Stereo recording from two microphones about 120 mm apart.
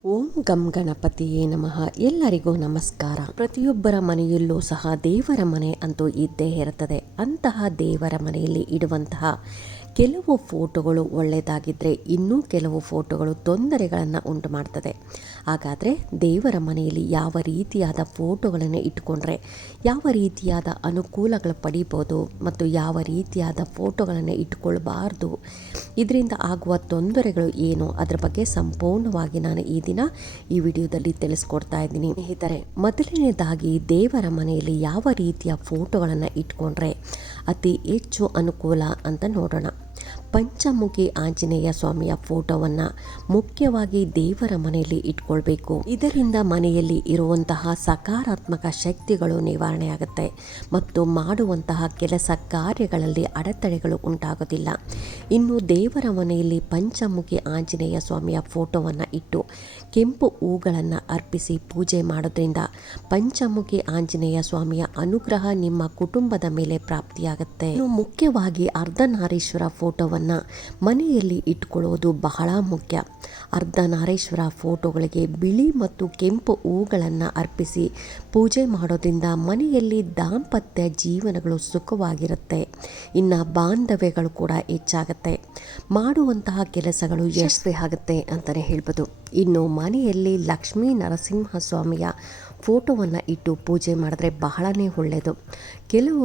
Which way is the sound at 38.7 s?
40° right (ahead or behind).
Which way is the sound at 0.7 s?
40° right (ahead or behind).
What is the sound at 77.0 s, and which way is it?
A woman's voice, 35° right (ahead or behind).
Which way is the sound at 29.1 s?
40° right (ahead or behind).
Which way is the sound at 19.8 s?
40° right (ahead or behind).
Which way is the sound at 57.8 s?
40° right (ahead or behind).